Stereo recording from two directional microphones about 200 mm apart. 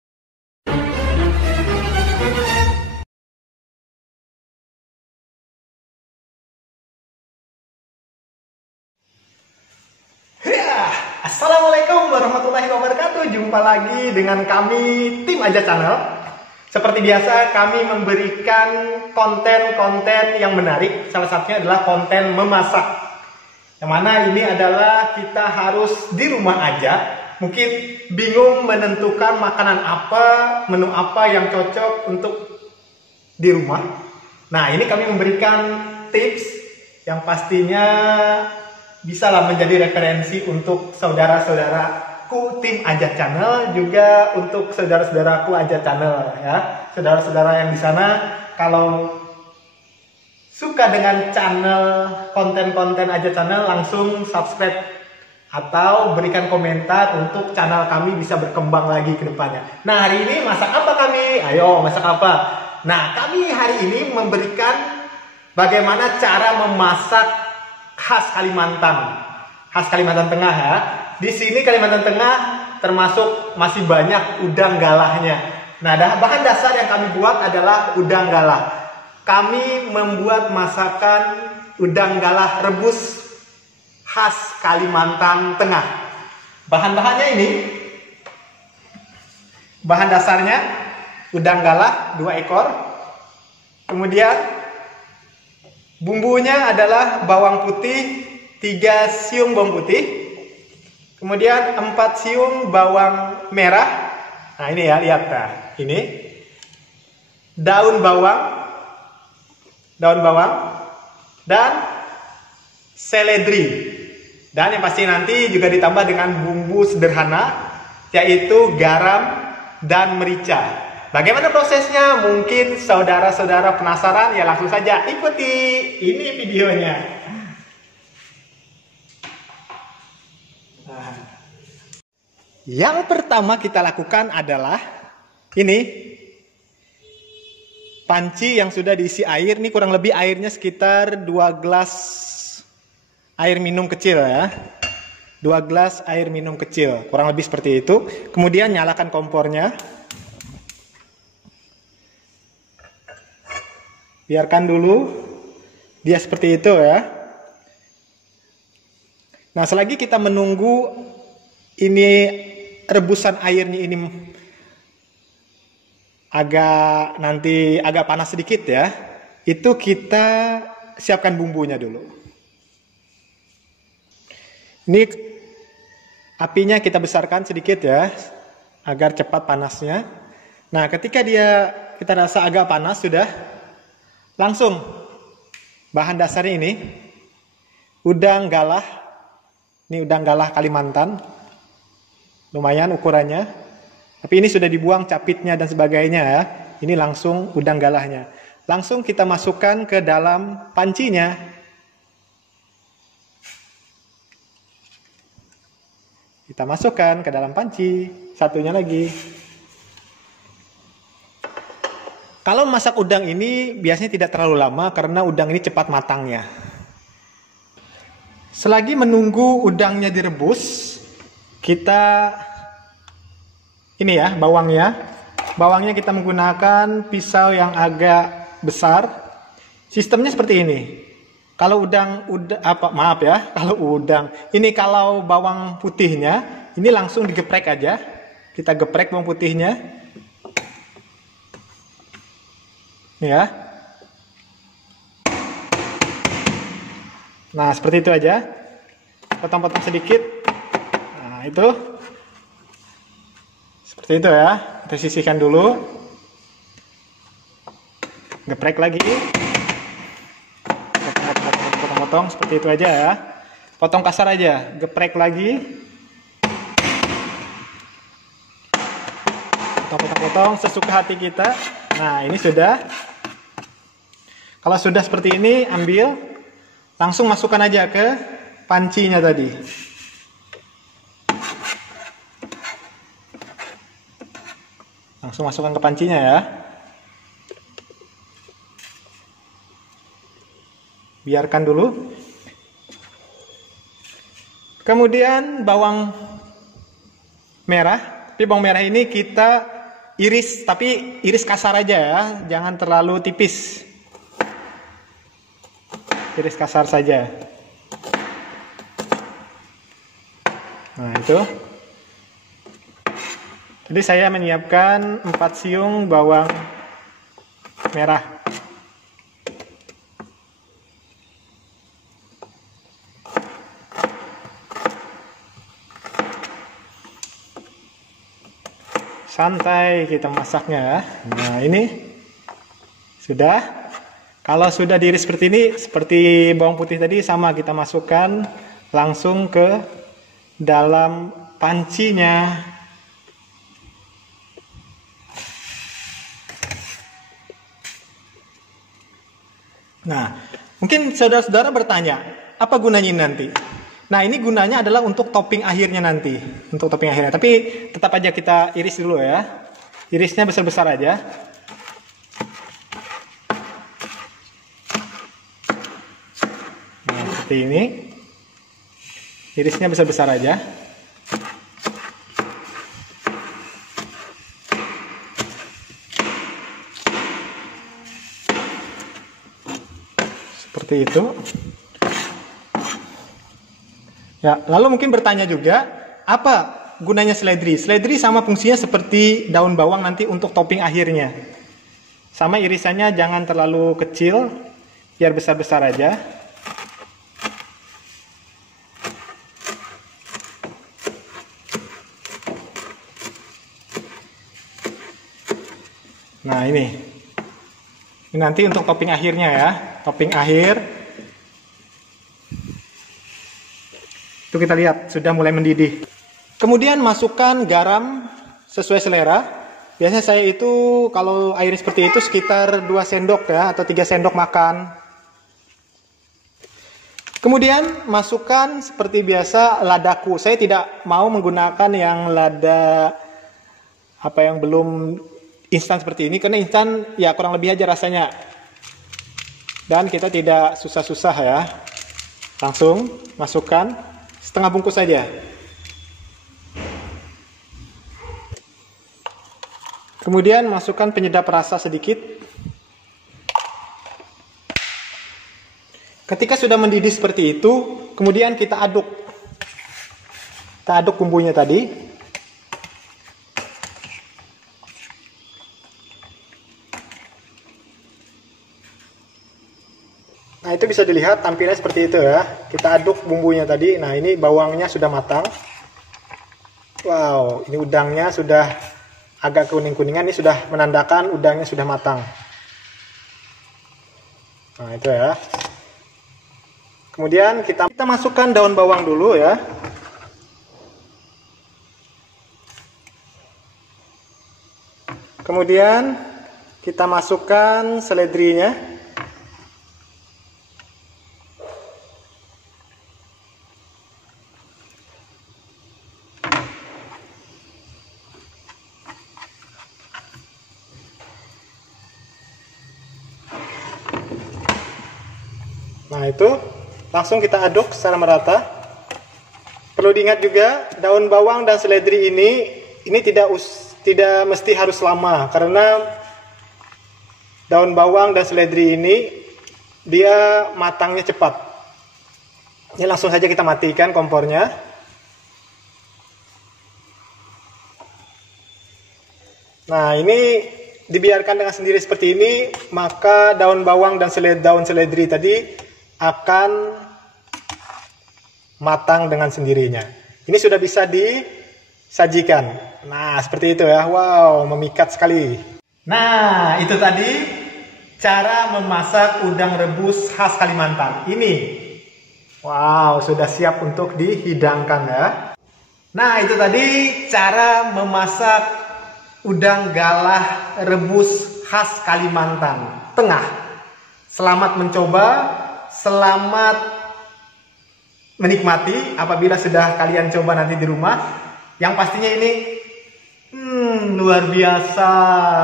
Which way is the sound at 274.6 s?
25° right (ahead or behind).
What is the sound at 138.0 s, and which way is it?
A man's voice, 40° right (ahead or behind).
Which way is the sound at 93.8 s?
Centre (ahead or behind).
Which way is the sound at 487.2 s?
15° right (ahead or behind).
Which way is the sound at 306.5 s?
30° right (ahead or behind).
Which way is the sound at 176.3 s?
40° right (ahead or behind).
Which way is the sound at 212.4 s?
40° right (ahead or behind).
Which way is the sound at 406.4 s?
35° right (ahead or behind).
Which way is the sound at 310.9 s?
30° right (ahead or behind).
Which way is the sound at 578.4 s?
10° left (ahead or behind).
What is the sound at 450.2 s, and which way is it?
A man's voice, 30° right (ahead or behind).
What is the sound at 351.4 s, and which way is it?
A man's voice, 25° right (ahead or behind).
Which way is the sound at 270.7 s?
30° right (ahead or behind).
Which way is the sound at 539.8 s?
15° right (ahead or behind).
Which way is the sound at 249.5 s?
35° right (ahead or behind).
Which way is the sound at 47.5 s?
10° left (ahead or behind).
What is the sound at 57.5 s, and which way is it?
A man's voice, 10° left (ahead or behind).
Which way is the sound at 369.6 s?
35° right (ahead or behind).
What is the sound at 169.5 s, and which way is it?
A man's voice, 40° right (ahead or behind).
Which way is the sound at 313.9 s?
35° right (ahead or behind).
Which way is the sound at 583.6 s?
10° left (ahead or behind).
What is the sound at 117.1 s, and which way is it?
A man's voice, centre (ahead or behind).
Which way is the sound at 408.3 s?
30° right (ahead or behind).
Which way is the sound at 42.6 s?
5° left (ahead or behind).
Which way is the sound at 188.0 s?
40° right (ahead or behind).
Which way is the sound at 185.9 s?
40° right (ahead or behind).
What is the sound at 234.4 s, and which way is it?
A man's voice, 25° right (ahead or behind).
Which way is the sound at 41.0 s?
10° left (ahead or behind).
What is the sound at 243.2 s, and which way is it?
Speech, 30° right (ahead or behind).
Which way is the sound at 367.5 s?
35° right (ahead or behind).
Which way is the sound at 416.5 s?
30° right (ahead or behind).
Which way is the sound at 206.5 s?
40° right (ahead or behind).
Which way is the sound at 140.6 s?
45° right (ahead or behind).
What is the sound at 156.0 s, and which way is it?
A man's voice, 45° right (ahead or behind).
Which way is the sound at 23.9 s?
10° left (ahead or behind).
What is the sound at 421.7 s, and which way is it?
A woman's voice, 25° right (ahead or behind).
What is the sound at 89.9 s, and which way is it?
A man's voice, centre (ahead or behind).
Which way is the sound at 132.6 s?
20° right (ahead or behind).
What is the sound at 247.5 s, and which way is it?
Speech, 35° right (ahead or behind).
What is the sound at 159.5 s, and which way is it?
A man's voice, 40° right (ahead or behind).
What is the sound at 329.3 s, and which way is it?
A man's voice, 35° right (ahead or behind).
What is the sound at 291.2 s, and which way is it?
A man's voice, 25° right (ahead or behind).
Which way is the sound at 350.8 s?
35° right (ahead or behind).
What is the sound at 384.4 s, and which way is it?
A man's voice, 25° right (ahead or behind).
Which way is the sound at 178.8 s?
45° right (ahead or behind).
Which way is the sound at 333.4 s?
35° right (ahead or behind).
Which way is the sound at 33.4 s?
10° left (ahead or behind).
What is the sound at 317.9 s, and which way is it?
Speech, 30° right (ahead or behind).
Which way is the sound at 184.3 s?
40° right (ahead or behind).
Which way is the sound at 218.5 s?
25° right (ahead or behind).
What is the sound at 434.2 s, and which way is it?
A woman's voice, 30° right (ahead or behind).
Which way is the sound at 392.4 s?
35° right (ahead or behind).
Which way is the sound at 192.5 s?
35° right (ahead or behind).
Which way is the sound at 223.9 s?
30° right (ahead or behind).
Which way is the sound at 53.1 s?
10° left (ahead or behind).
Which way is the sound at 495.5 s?
15° right (ahead or behind).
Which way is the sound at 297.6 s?
40° right (ahead or behind).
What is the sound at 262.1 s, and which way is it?
A man's voice, 30° right (ahead or behind).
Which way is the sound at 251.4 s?
35° right (ahead or behind).